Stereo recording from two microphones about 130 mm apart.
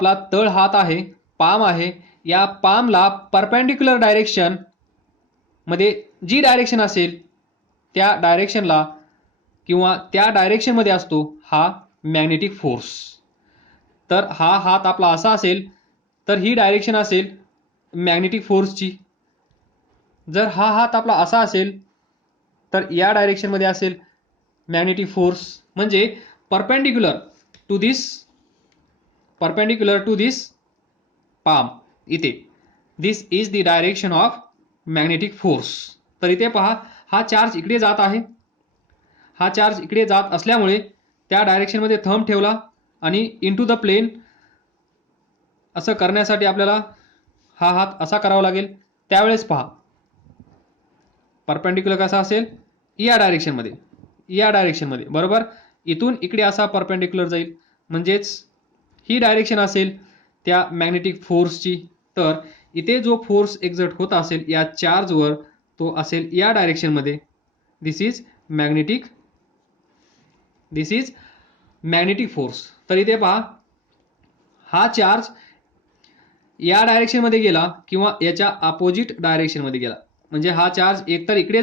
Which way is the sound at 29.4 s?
55° left (ahead or behind).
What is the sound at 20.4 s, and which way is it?
Speech, 45° left (ahead or behind).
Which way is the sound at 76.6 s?
70° left (ahead or behind).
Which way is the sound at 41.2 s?
65° left (ahead or behind).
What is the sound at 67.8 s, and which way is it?
Speech, 75° left (ahead or behind).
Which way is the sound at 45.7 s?
70° left (ahead or behind).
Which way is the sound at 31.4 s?
85° left.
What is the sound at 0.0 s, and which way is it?
Speech, 50° left (ahead or behind).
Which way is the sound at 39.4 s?
60° left (ahead or behind).